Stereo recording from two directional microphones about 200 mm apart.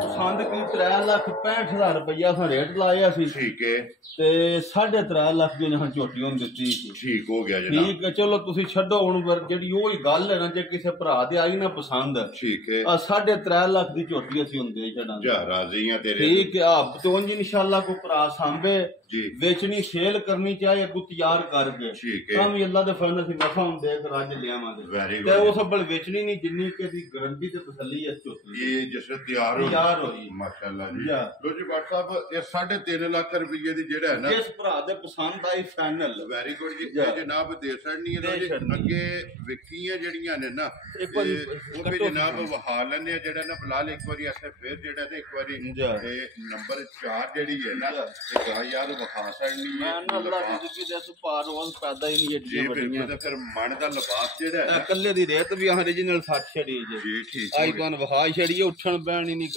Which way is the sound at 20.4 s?
35° left (ahead or behind).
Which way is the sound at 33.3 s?
65° right (ahead or behind).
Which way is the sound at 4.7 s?
35° left (ahead or behind).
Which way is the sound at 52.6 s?
55° right (ahead or behind).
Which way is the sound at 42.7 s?
65° right (ahead or behind).